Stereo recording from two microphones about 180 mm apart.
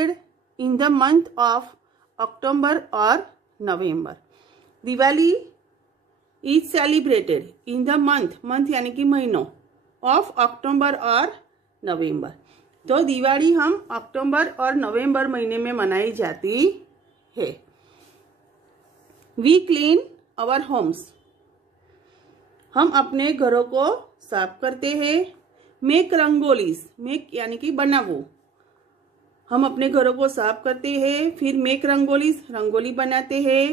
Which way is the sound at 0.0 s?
25° right (ahead or behind).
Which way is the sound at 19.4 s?
30° right (ahead or behind).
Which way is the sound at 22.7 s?
25° right (ahead or behind).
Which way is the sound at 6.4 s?
35° right (ahead or behind).